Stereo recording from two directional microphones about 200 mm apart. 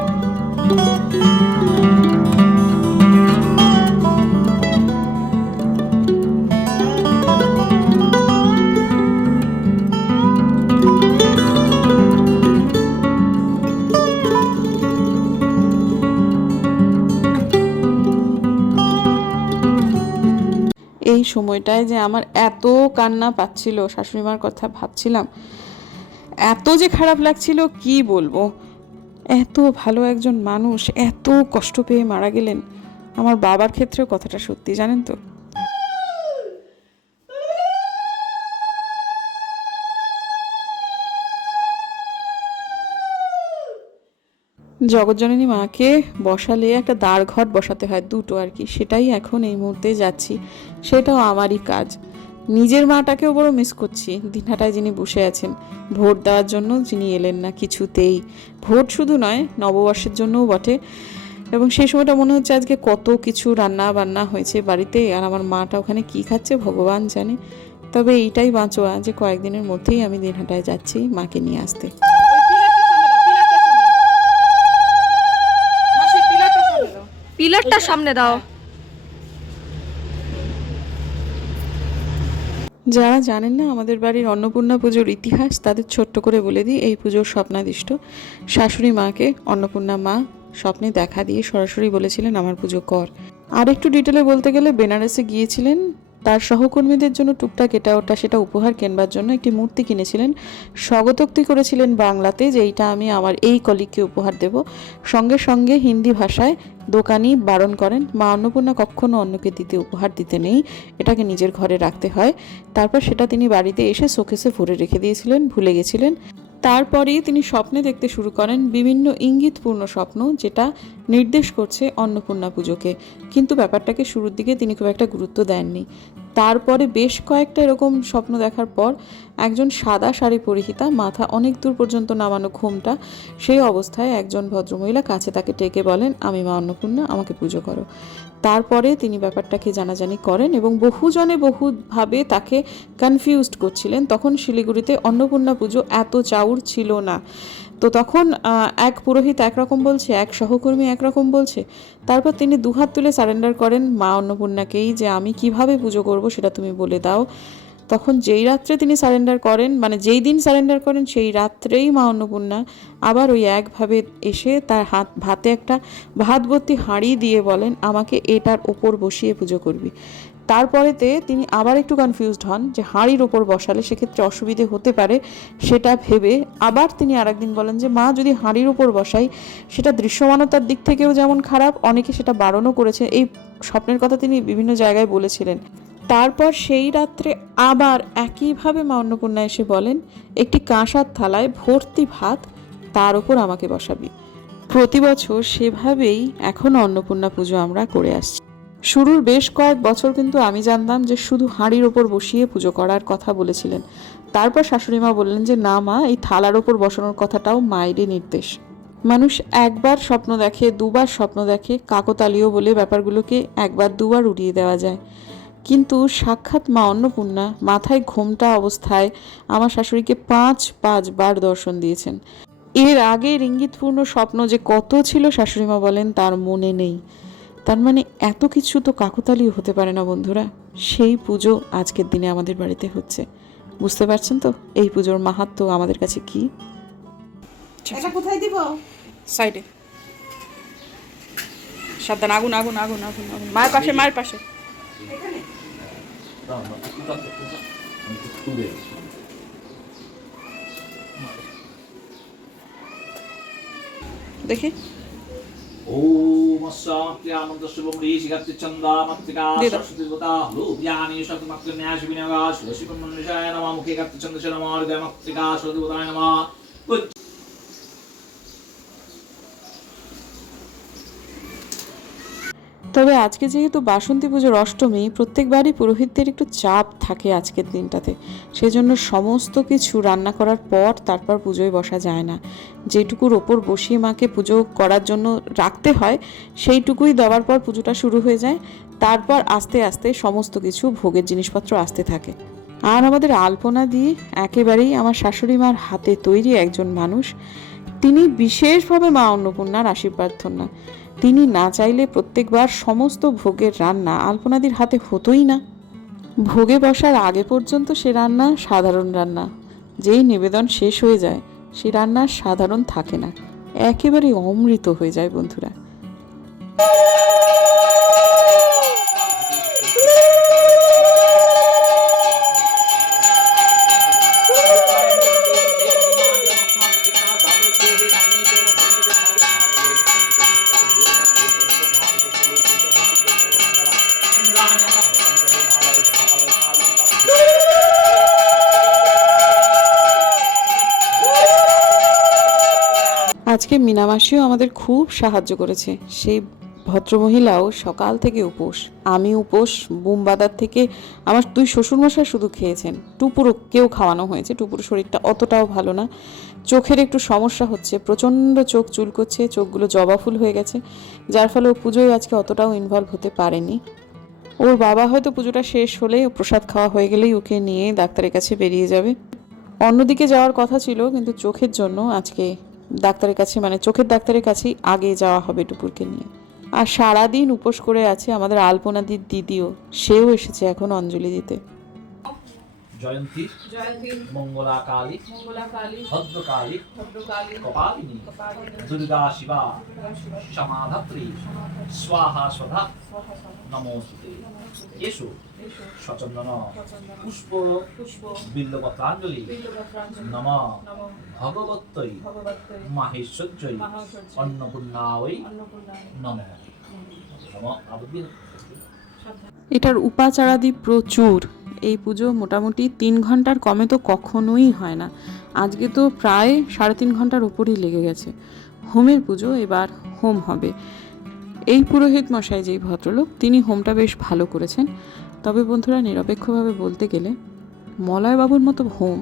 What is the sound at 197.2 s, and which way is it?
Speech, 35° left (ahead or behind).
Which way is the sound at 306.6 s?
35° left (ahead or behind).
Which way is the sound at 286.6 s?
35° left (ahead or behind).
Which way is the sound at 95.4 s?
45° left (ahead or behind).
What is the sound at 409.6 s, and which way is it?
Speech, 35° left (ahead or behind).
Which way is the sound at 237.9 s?
10° right (ahead or behind).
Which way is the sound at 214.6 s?
35° left (ahead or behind).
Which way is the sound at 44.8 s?
35° left (ahead or behind).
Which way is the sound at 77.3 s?
5° right (ahead or behind).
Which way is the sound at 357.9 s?
30° left (ahead or behind).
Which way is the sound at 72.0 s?
10° right (ahead or behind).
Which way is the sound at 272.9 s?
35° left (ahead or behind).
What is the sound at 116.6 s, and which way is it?
Speech, 35° left (ahead or behind).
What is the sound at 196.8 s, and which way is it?
Speech, 25° left (ahead or behind).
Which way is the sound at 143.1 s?
30° left (ahead or behind).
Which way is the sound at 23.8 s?
30° left (ahead or behind).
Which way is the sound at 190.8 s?
30° left (ahead or behind).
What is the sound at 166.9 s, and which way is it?
Speech, 35° left (ahead or behind).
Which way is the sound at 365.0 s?
35° left (ahead or behind).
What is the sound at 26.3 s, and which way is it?
Speech, 35° left (ahead or behind).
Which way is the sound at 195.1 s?
35° left (ahead or behind).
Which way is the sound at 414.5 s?
25° left (ahead or behind).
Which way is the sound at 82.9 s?
40° left (ahead or behind).